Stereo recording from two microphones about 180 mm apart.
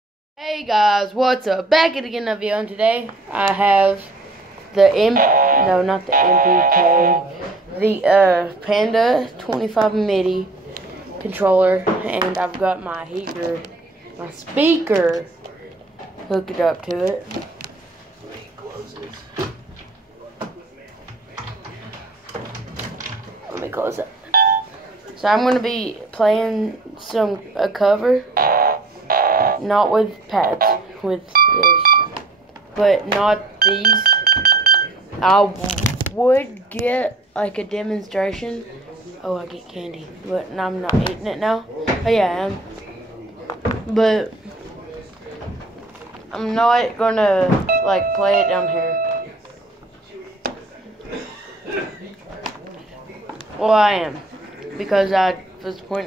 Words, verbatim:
Hey guys, what's up? Back at again, another video, and today I have the M, no, not the M P K, the uh, Panda twenty-five MIDI controller, and I've got my heater, my speaker hooked up to it. Let me close this. Let me close it. So I'm going to be playing some a cover. Not with pads, with this, but not these. I would get like a demonstration. Oh, I get candy, but I'm not eating it now. Oh yeah, I am. But I'm not gonna like play it down here. Well, I am, because I was pointing.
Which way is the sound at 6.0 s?
50° right (ahead or behind).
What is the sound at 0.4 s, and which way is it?
Speech, centre (ahead or behind).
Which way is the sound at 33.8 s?
55° right (ahead or behind).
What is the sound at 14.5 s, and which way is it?
Speech, 10° right (ahead or behind).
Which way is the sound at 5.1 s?
50° right (ahead or behind).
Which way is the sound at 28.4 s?
55° right (ahead or behind).